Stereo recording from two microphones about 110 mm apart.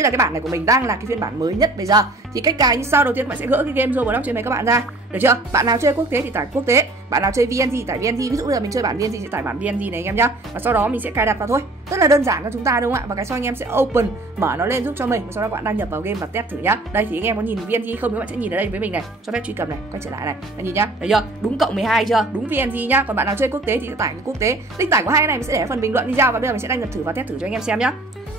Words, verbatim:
là cái bản này của mình đang là cái phiên bản mới nhất bây giờ. Thì cách cài như sau: đầu tiên các bạn sẽ gỡ cái game Roblox trên máy các bạn ra, được chưa? Bạn nào chơi quốc tế thì tải quốc tế, bạn nào chơi vê en giê thì tải vê en giê. Ví dụ bây giờ mình chơi bản vê en giê thì tải bản vê en giê này anh em nhá. Và sau đó mình sẽ cài đặt vào thôi, rất là đơn giản cho chúng ta đúng không ạ? Và cái sau anh em sẽ open, mở nó lên giúp cho mình, và sau đó các bạn đăng nhập vào game và test thử nhá. Đây thì anh em có nhìn vê en giê không? Các bạn sẽ nhìn ở đây với mình này, cho phép truy cập này, quay trở lại này, anh nhìn nhá, được chưa? Đúng cộng mười hai chưa? Đúng vê en giê nhá. Còn bạn nào chơi quốc tế thì tải cái quốc tế. Link tải của hai cái này mình sẽ để ở phần bình luận video, và bây giờ mình sẽ đăng nhập thử và test thử cho anh em xem nhá.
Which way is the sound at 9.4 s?
15° right (ahead or behind).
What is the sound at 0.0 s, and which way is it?
A woman's voice, 25° right (ahead or behind).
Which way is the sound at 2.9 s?
20° right (ahead or behind).